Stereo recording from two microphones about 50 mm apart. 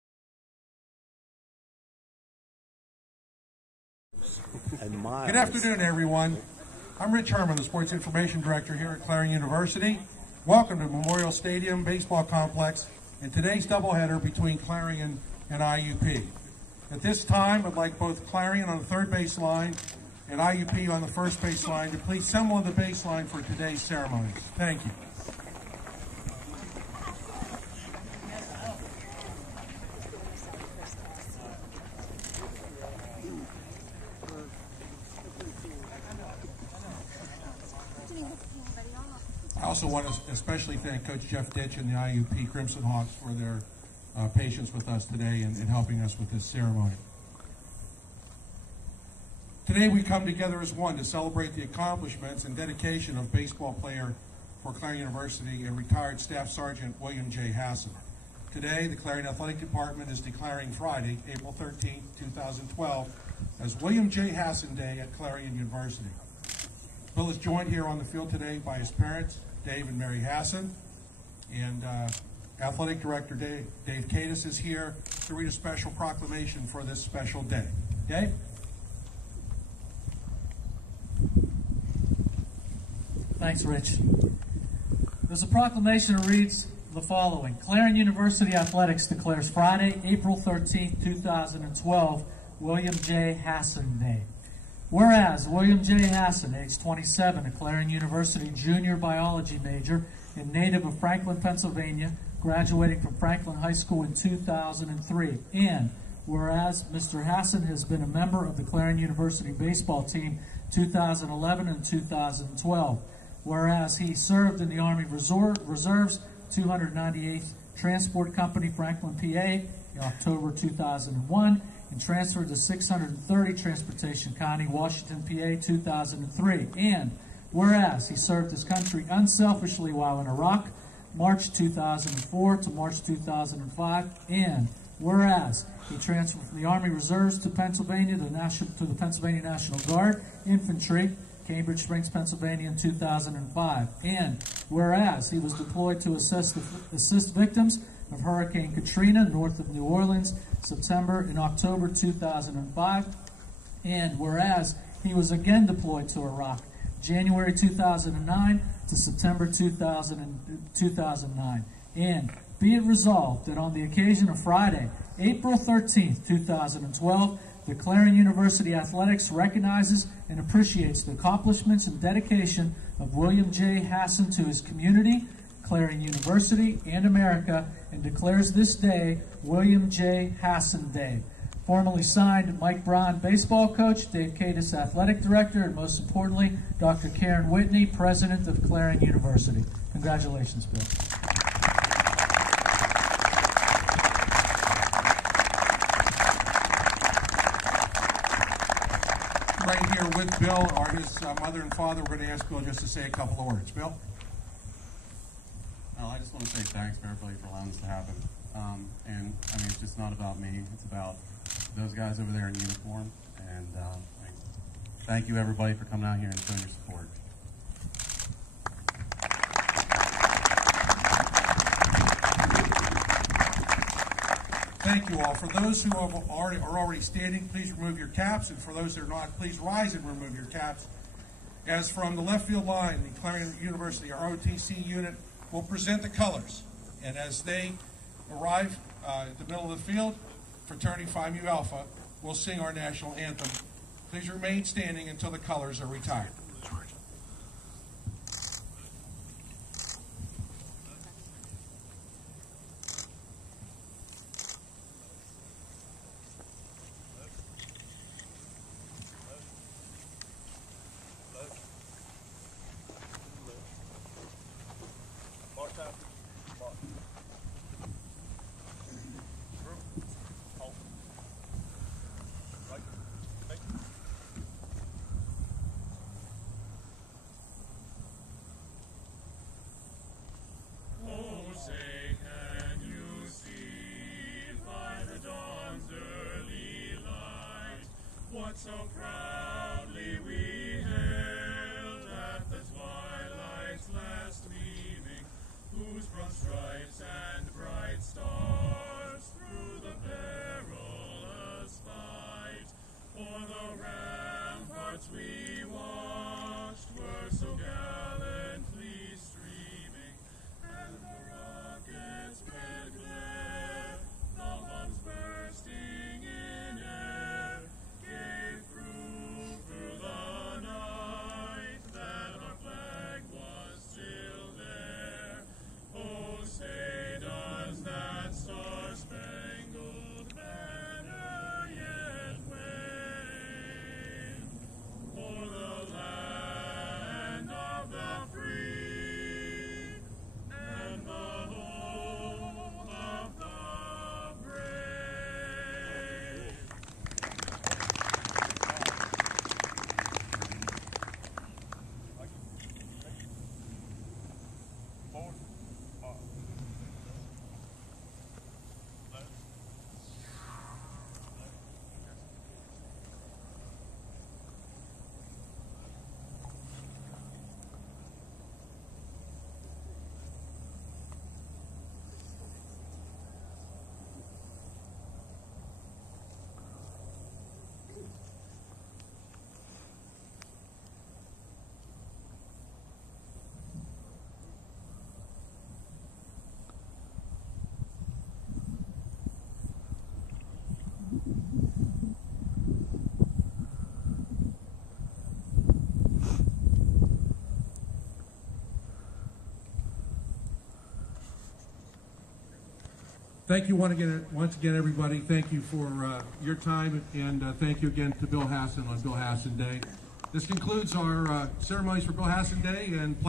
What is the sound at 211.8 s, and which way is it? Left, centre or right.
A man's voice, left.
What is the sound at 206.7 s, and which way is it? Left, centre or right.
A man's voice, left.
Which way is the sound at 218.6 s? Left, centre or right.
Left.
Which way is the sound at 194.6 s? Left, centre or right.
Left.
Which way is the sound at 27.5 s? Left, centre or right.
Left.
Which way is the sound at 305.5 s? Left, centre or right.
Left.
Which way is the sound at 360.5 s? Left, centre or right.
Centre.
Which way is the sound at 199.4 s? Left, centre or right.
Left.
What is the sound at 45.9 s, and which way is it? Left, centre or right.
A man's voice, left.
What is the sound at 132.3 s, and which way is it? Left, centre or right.
A man's voice, left.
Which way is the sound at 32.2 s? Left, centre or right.
Right.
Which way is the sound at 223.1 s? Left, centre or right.
Left.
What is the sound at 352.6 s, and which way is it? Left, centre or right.
Vehicle, left.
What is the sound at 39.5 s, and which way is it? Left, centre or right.
A man's voice, left.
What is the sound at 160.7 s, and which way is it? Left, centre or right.
A man's voice, left.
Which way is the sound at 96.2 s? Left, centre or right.
Left.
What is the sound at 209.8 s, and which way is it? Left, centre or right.
A man's voice, left.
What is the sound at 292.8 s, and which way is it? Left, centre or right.
Mantra, centre.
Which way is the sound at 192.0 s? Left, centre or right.
Left.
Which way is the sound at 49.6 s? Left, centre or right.
Left.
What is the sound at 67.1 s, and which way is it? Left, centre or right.
A man's voice, left.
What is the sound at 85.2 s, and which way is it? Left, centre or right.
A woman's voice, left.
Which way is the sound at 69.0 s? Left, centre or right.
Left.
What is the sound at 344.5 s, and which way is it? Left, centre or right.
Music, centre.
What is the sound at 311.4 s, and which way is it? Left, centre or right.
Mantra, centre.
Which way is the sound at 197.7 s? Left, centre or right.
Left.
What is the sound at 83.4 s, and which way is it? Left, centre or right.
A woman's voice, left.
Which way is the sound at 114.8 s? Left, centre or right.
Left.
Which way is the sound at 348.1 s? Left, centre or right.
Left.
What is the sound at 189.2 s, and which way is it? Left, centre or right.
Speech, left.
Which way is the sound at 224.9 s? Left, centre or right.
Left.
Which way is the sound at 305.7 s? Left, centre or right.
Centre.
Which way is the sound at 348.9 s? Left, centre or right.
Left.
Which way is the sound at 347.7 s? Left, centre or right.
Left.